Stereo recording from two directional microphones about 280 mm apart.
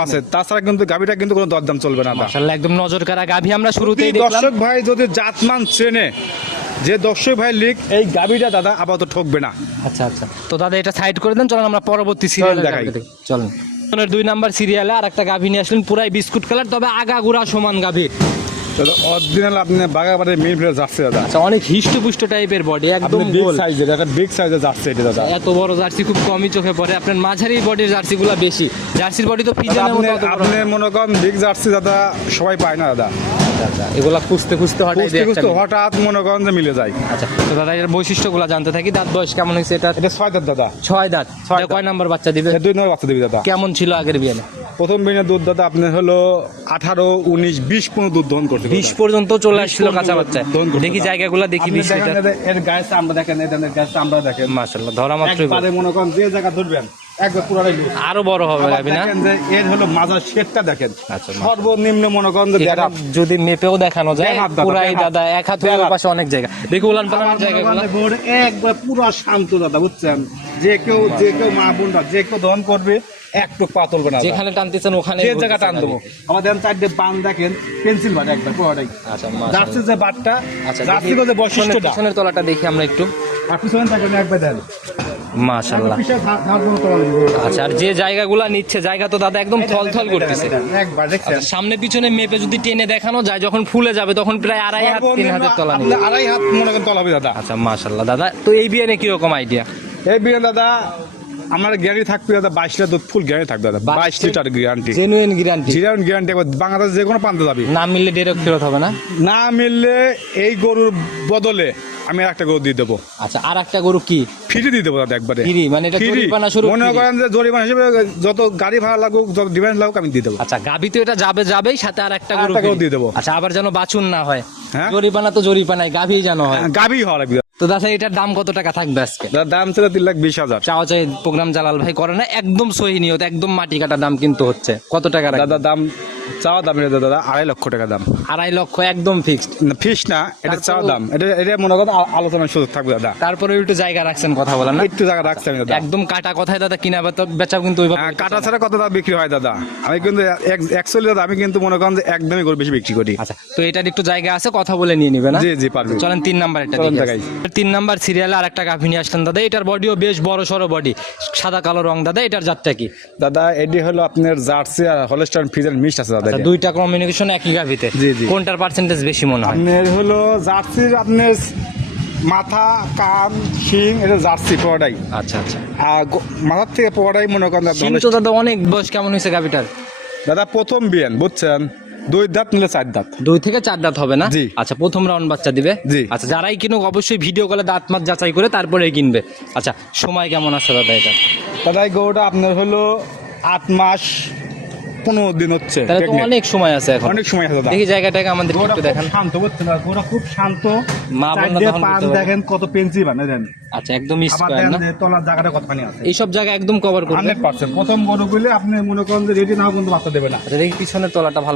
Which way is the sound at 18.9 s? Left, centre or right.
Left.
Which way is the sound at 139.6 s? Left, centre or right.
Left.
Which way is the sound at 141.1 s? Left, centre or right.
Left.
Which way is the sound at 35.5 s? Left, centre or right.
Left.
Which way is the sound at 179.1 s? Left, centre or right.
Centre.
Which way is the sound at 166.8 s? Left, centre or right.
Left.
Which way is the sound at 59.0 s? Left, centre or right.
Left.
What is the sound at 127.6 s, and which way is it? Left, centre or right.
A man's voice, centre.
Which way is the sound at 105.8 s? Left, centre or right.
Left.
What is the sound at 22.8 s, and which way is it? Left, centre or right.
Speech, centre.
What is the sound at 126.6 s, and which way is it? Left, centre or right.
A man's voice, left.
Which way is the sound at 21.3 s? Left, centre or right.
Centre.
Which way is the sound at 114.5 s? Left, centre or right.
Left.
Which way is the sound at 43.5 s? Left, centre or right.
Left.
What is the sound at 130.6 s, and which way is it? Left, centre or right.
A man's voice, centre.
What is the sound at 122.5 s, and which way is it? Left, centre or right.
A man's voice, left.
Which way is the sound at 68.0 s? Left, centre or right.
Left.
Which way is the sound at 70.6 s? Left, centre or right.
Left.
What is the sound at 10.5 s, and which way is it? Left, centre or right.
Speech, left.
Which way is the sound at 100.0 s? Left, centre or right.
Left.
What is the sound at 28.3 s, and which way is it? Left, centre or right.
Speech, centre.